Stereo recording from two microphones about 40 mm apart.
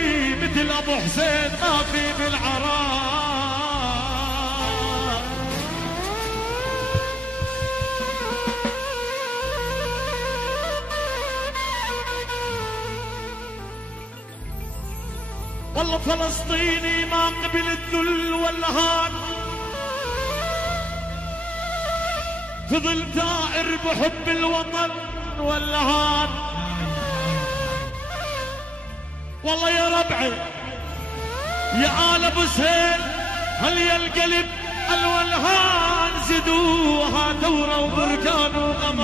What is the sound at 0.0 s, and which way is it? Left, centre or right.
Music, left.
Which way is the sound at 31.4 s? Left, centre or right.
Left.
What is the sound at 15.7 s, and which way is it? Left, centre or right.
Music, left.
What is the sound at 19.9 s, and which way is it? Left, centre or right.
Music, left.